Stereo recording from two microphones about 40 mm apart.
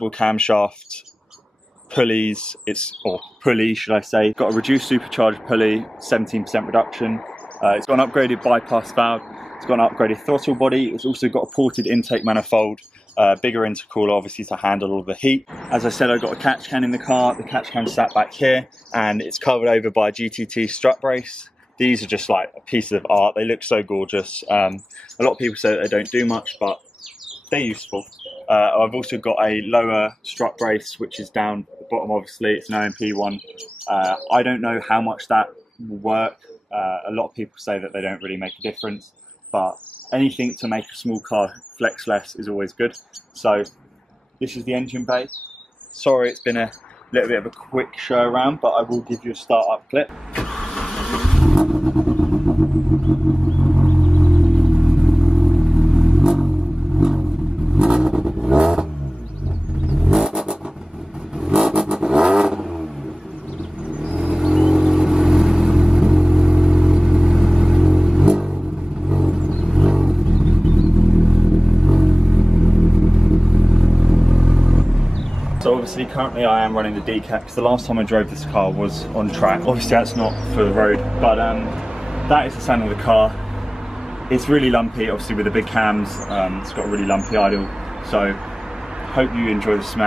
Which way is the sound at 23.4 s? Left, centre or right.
Left.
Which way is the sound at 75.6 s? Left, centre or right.
Centre.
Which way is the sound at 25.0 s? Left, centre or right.
Centre.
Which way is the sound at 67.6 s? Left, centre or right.
Centre.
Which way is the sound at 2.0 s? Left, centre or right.
Left.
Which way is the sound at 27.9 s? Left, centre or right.
Centre.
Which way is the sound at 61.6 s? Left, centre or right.
Centre.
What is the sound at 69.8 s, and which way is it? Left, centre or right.
Vehicle, centre.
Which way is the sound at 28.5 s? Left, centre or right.
Left.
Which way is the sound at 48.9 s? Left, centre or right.
Right.